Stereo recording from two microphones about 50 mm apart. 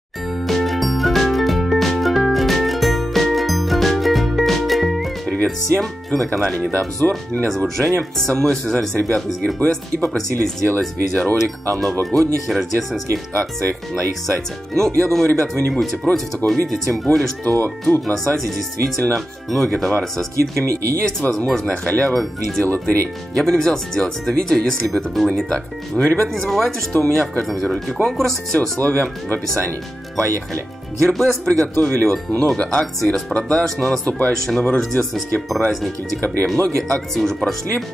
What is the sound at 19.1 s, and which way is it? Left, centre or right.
Speech, centre.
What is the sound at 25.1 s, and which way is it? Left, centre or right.
Speech, centre.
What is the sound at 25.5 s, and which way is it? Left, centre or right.
Speech, left.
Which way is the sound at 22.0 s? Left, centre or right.
Centre.